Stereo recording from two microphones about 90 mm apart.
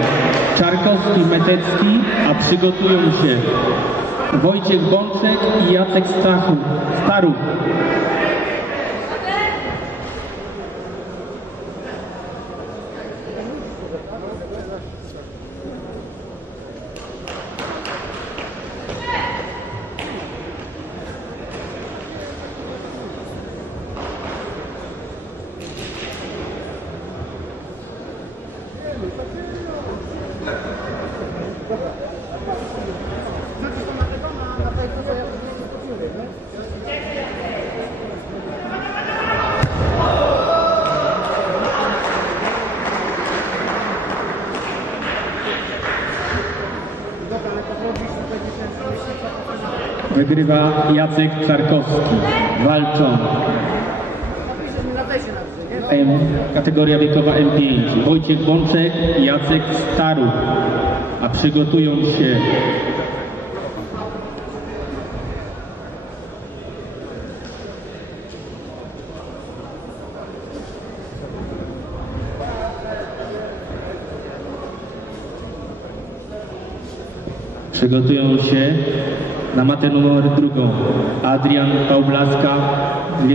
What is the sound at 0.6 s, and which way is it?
A man's voice, 25° right (ahead or behind).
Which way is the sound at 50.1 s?
30° right (ahead or behind).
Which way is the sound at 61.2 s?
30° right (ahead or behind).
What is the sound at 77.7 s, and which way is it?
A man's voice, 25° right (ahead or behind).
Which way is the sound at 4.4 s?
25° right (ahead or behind).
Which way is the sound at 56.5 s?
30° right (ahead or behind).